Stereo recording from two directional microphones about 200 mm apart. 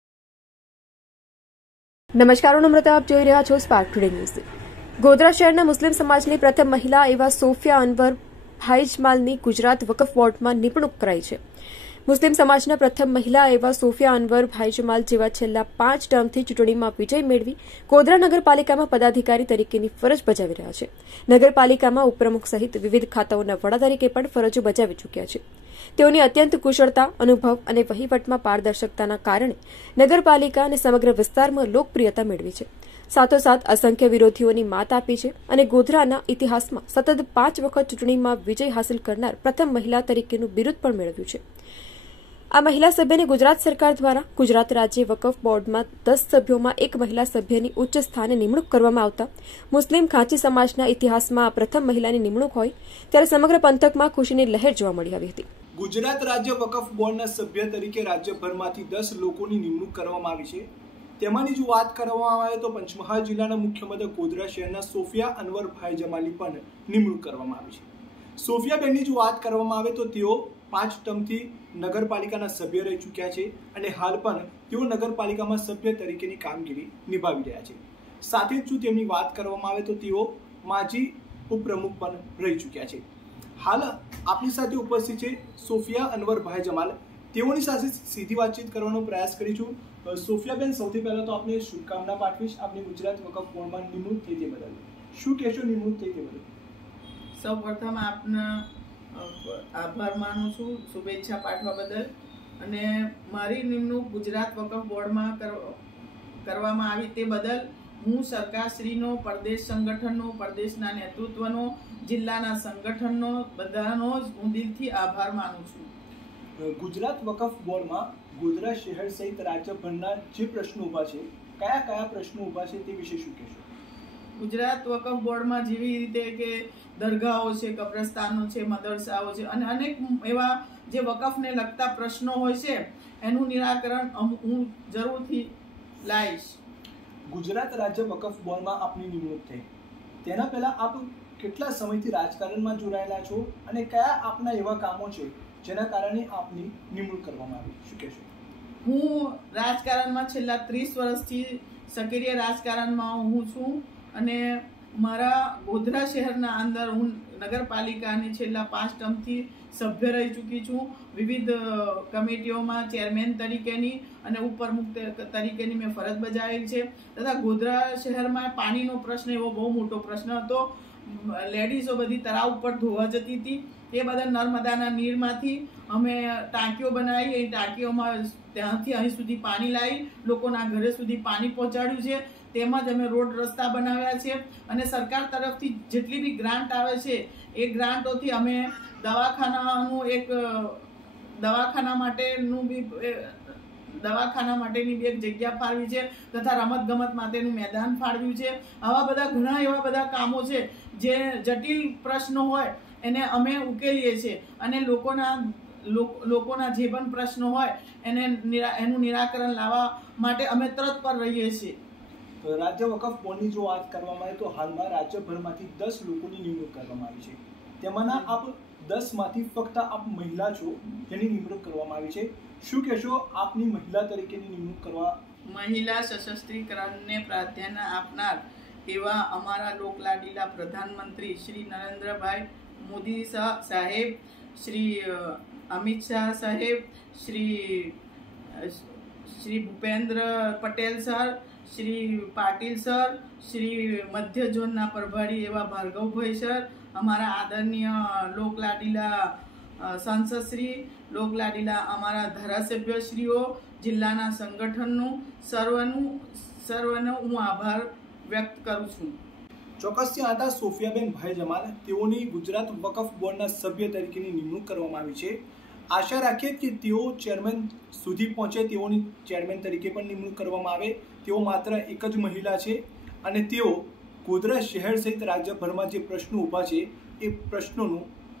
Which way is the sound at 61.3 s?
10° right (ahead or behind).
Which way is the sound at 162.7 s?
5° left (ahead or behind).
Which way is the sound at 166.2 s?
5° left (ahead or behind).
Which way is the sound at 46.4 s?
15° left (ahead or behind).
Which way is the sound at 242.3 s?
5° left (ahead or behind).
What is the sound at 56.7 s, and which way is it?
Speech, 10° right (ahead or behind).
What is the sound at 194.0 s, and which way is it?
Speech, 5° left (ahead or behind).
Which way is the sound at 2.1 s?
15° left (ahead or behind).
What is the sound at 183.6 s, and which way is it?
A woman's voice, 5° left (ahead or behind).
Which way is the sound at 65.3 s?
30° right (ahead or behind).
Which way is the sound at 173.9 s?
5° left (ahead or behind).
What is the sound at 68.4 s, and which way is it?
A man's voice, centre (ahead or behind).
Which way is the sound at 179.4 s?
10° left (ahead or behind).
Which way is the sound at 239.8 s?
5° left (ahead or behind).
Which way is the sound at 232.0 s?
5° left (ahead or behind).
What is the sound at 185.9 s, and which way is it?
Speech, 5° left (ahead or behind).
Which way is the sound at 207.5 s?
5° left (ahead or behind).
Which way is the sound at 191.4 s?
5° left (ahead or behind).